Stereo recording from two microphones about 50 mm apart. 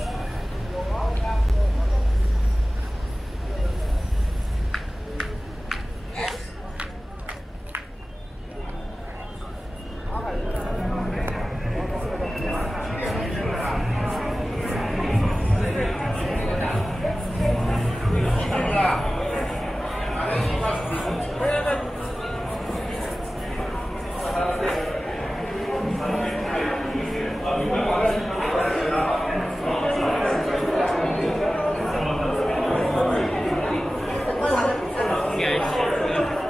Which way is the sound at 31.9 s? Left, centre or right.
Centre.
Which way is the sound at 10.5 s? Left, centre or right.
Centre.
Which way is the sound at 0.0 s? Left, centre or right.
Centre.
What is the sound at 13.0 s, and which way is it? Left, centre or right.
Music, centre.